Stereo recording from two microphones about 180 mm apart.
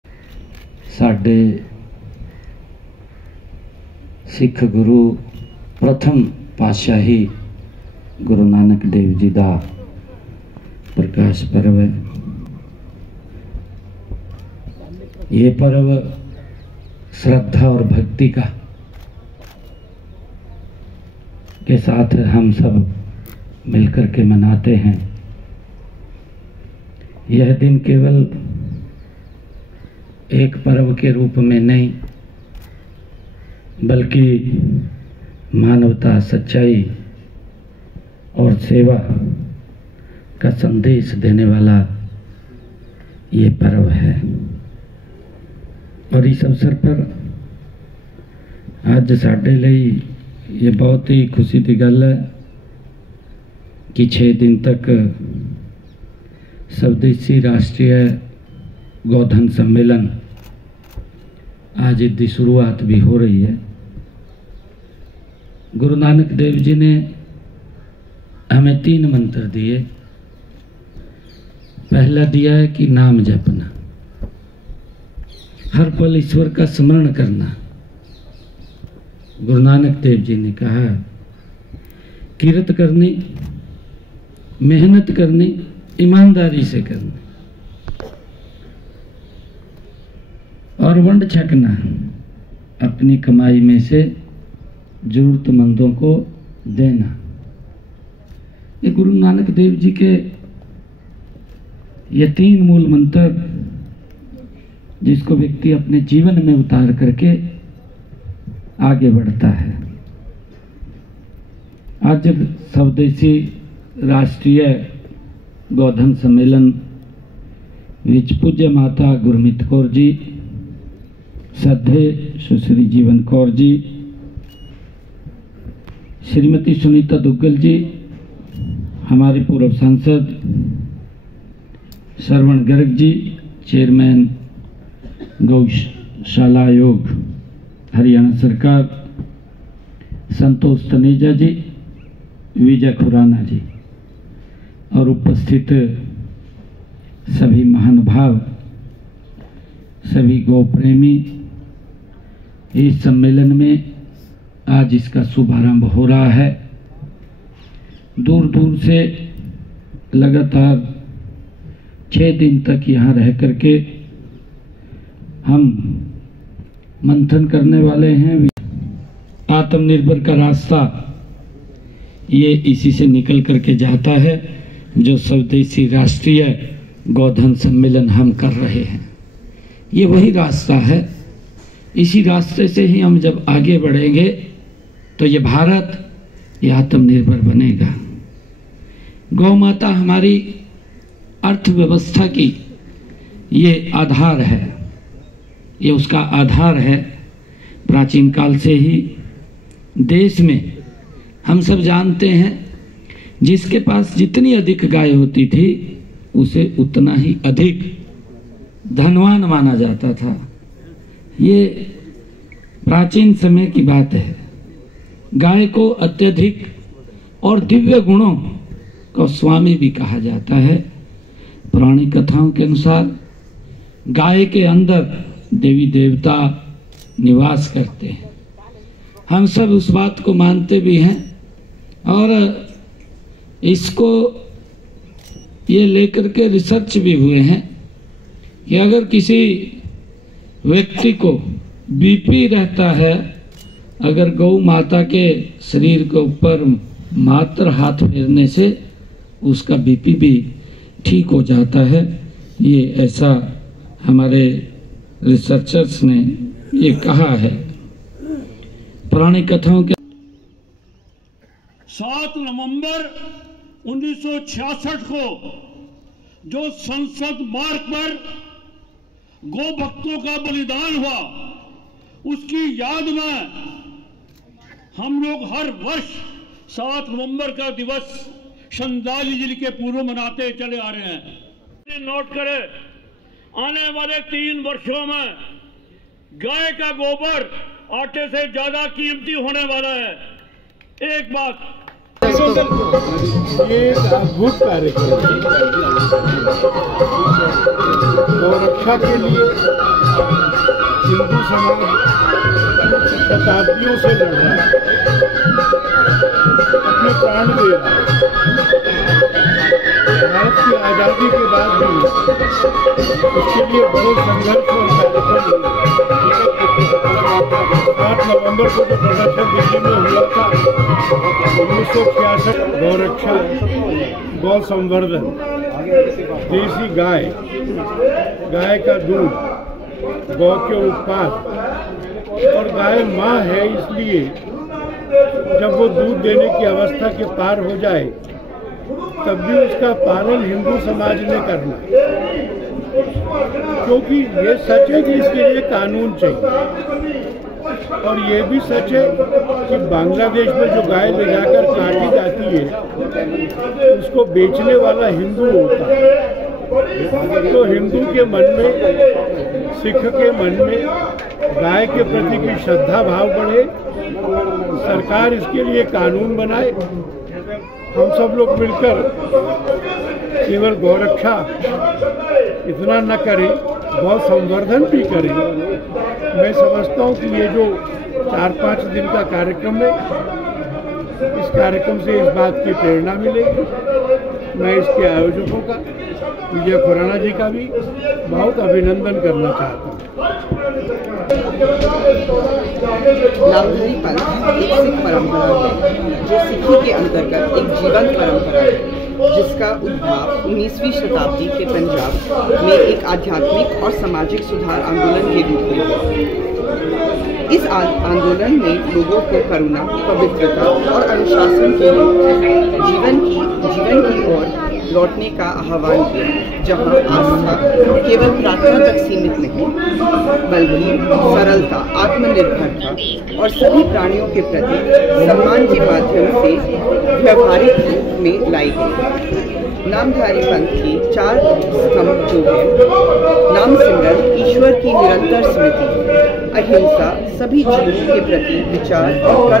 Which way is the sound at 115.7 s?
55° left (ahead or behind).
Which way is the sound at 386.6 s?
25° left (ahead or behind).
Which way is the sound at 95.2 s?
70° left (ahead or behind).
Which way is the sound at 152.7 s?
55° left (ahead or behind).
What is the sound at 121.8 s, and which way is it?
Speech, 60° left (ahead or behind).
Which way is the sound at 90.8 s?
90° left.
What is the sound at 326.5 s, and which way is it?
Speech, 30° left (ahead or behind).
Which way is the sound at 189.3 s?
45° left (ahead or behind).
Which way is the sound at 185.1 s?
45° left (ahead or behind).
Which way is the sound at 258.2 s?
35° left (ahead or behind).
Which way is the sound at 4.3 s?
55° left (ahead or behind).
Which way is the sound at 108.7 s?
65° left (ahead or behind).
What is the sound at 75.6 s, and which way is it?
A man's voice, 65° left (ahead or behind).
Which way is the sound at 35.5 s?
55° left (ahead or behind).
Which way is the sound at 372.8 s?
25° left (ahead or behind).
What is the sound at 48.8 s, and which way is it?
Speech, 65° left (ahead or behind).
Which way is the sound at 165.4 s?
55° left (ahead or behind).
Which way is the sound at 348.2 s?
30° left (ahead or behind).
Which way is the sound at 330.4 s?
30° left (ahead or behind).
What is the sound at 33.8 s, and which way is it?
A man's voice, 55° left (ahead or behind).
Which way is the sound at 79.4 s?
90° left.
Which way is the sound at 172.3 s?
35° left (ahead or behind).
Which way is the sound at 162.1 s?
55° left (ahead or behind).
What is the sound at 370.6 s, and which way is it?
A man's voice, 25° left (ahead or behind).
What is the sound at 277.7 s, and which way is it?
A man's voice, 60° left (ahead or behind).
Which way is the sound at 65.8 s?
70° left (ahead or behind).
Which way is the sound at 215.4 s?
35° left (ahead or behind).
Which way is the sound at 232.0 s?
35° left (ahead or behind).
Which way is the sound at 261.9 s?
50° left (ahead or behind).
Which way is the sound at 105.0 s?
65° left (ahead or behind).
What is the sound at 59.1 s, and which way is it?
Speech, 85° left.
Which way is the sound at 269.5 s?
55° left (ahead or behind).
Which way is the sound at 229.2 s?
35° left (ahead or behind).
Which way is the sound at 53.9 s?
80° left.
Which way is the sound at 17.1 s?
55° left (ahead or behind).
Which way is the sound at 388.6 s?
25° left (ahead or behind).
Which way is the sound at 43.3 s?
65° left (ahead or behind).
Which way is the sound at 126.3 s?
60° left (ahead or behind).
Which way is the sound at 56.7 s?
90° left.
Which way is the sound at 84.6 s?
70° left (ahead or behind).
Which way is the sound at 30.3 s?
60° left (ahead or behind).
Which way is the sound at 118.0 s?
55° left (ahead or behind).